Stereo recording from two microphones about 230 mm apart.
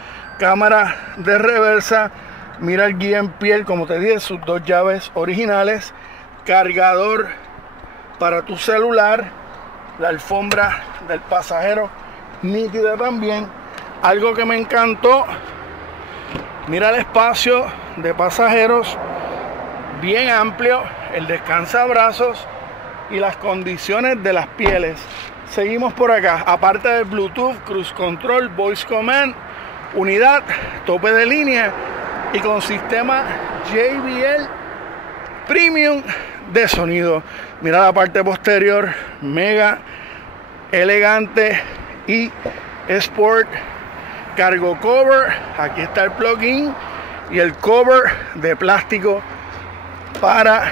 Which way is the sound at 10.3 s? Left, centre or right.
Right.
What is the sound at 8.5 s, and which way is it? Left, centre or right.
A man's voice, centre.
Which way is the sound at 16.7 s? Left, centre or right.
Centre.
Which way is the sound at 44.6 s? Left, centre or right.
Right.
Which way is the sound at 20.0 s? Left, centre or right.
Centre.